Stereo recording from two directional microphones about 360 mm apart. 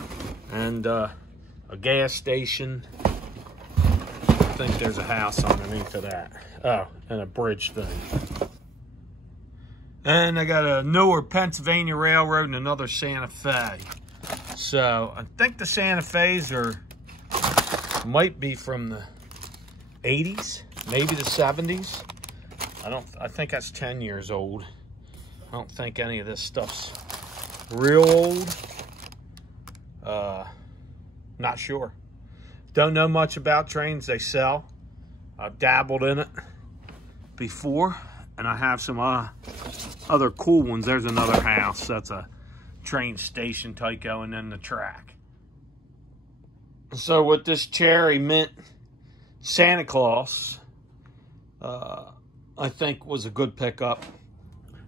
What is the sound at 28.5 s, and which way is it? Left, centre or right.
Crumpling, right.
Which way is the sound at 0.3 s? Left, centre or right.
Centre.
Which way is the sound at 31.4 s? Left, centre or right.
Centre.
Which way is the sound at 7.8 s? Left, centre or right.
Right.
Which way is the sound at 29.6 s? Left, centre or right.
Centre.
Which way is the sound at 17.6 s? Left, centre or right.
Centre.